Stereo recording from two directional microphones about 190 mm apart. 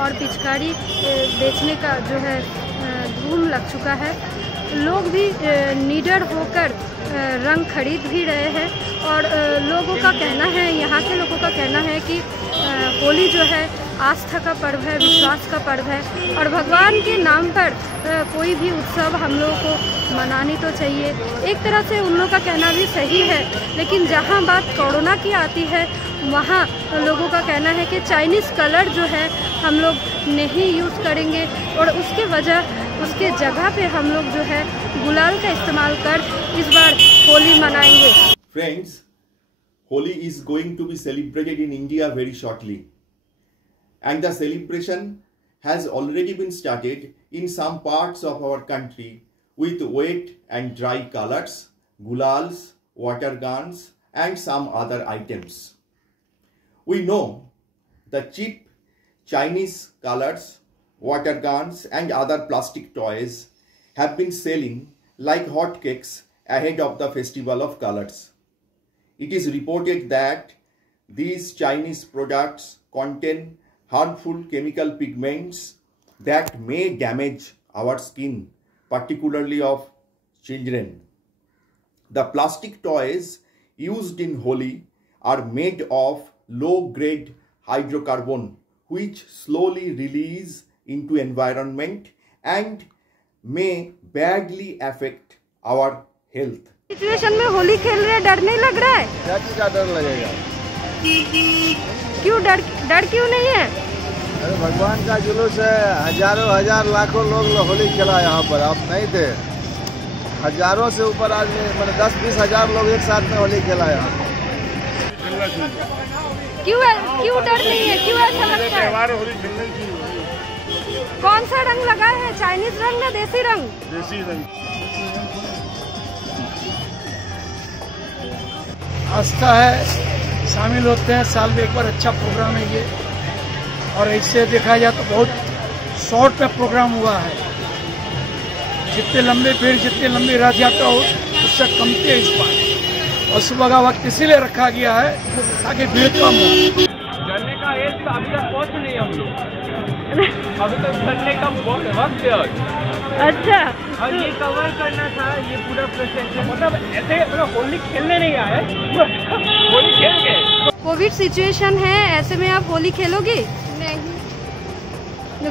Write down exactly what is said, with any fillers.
और पिचकारी बेचने का जो है धूम लग चुका है। लोग भी निडर होकर रंग खरीद भी रहे हैं और लोगों का कहना है, यहाँ के लोगों का कहना है कि होली जो है आस्था का पर्व है, विश्वास का पर्व है और भगवान के नाम पर कोई भी उत्सव हम लोगों को मनानी तो चाहिए। एक तरह से उन लोगों का कहना भी सही है, लेकिन जहाँ बात कोरोना की आती है वहाँ लोगों का कहना है कि चाइनीज़ कलर जो है हम लोग नहीं यूज़ करेंगे और उसके वजह उसके जगह पे हम लोग जो है गुलाल का इस्तेमाल कर इस बार होली मनाएंगे। Friends, Holi is going to be celebrated in India very shortly, and the celebration has already been started in some parts of our country with wet and dry colors, gulals, water guns, and some other items. We know the cheap Chinese colors, water guns, and other plastic toys have been selling like hotcakes ahead of the festival of colors. It is reported that these Chinese products contain harmful chemical pigments that may damage our skin, particularly of children. The plastic toys used in Holi are made of low-grade hydrocarbon, which slowly release into environment and may badly affect our health. Situation में होली खेल रहे, डर नहीं लग रहा है? क्या चीज़ का डर लगेगा? क्यों डर डर क्यों नहीं है? अरे भगवान का जुलूस है, हजारों हजार लाखों लोग होली खेला यहाँ पर, आप नहीं थे? हजारों से ऊपर आदमी, मतलब दस बीस हजार लोग एक साथ में होली खेला यहाँ। क्यों क्यों डर नहीं है? क्यों ऐसा लगता है? होली खेलने की कौन सा रंग लगा है? चाइनीज रंग या देसी रंग? देसी रंग। आस्था है, शामिल होते हैं, साल में एक बार अच्छा प्रोग्राम है ये, और इससे देखा जाए तो बहुत शॉर्ट में प्रोग्राम हुआ है। जितने लंबे भीड़, जितने लंबी रथ यात्रा हो उससे कमती है इस बार, और सुबह का वक्त इसीलिए रखा गया है ताकि भीड़ कम हो। झरने का एज तो अभी तक पहुँच नहीं हम लोग, अभी तक झरने का वक्त है। अच्छा, और ये कवर करना था ये पूरा प्रोसेस, मतलब ऐसे मतलब होली खेलने नहीं आए, होली खेल गए। कोविड सिचुएशन है, ऐसे में आप होली खेलोगे? नहीं।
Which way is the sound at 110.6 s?
5° right (ahead or behind).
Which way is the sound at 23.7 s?
Centre (ahead or behind).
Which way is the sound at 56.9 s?
30° left (ahead or behind).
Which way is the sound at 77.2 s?
15° left (ahead or behind).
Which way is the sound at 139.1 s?
Centre (ahead or behind).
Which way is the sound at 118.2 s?
5° right (ahead or behind).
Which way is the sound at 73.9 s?
25° left (ahead or behind).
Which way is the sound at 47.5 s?
30° left (ahead or behind).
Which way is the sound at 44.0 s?
30° left (ahead or behind).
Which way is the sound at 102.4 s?
10° right (ahead or behind).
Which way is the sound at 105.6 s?
Centre (ahead or behind).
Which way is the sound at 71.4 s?
25° left (ahead or behind).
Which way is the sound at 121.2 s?
10° right (ahead or behind).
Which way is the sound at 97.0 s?
10° right (ahead or behind).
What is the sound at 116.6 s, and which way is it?
Speech, 5° right (ahead or behind).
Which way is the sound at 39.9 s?
30° left (ahead or behind).